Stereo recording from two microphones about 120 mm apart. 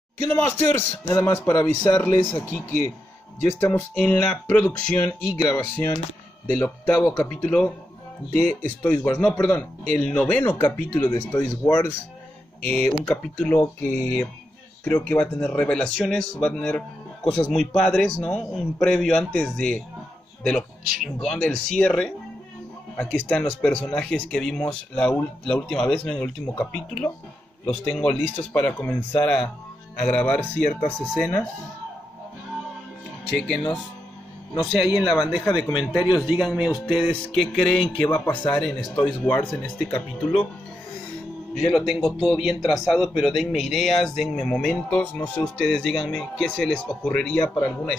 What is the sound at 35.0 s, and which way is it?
Speech, 5° right (ahead or behind).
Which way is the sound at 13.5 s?
20° left (ahead or behind).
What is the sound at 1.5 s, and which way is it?
Speech, 25° left (ahead or behind).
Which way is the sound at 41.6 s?
Centre (ahead or behind).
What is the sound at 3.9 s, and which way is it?
Speech, 10° left (ahead or behind).